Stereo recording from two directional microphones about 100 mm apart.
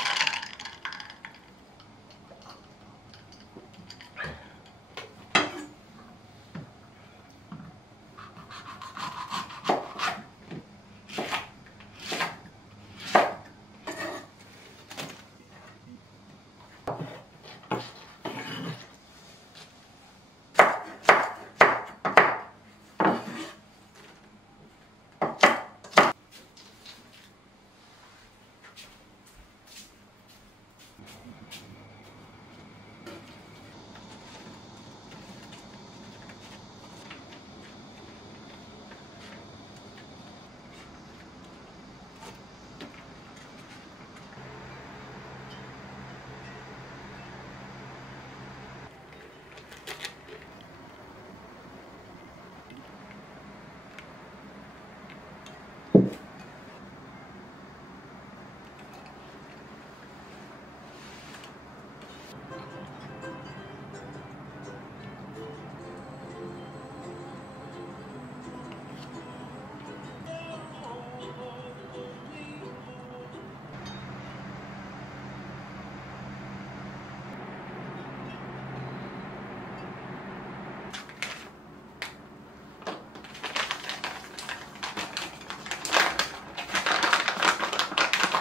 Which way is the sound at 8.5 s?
5° right (ahead or behind).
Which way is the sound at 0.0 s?
Centre (ahead or behind).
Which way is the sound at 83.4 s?
5° right (ahead or behind).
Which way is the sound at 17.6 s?
15° left (ahead or behind).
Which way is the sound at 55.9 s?
5° left (ahead or behind).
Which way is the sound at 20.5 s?
5° left (ahead or behind).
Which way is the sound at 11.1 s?
5° right (ahead or behind).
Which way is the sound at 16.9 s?
Centre (ahead or behind).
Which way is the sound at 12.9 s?
5° right (ahead or behind).